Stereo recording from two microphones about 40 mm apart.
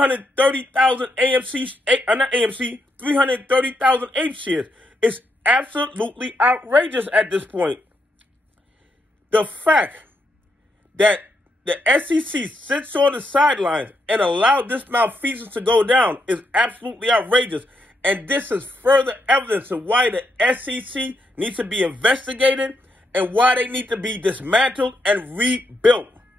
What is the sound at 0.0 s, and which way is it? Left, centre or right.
Speech, right.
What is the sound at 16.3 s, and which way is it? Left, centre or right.
Speech, right.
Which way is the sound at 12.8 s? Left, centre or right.
Right.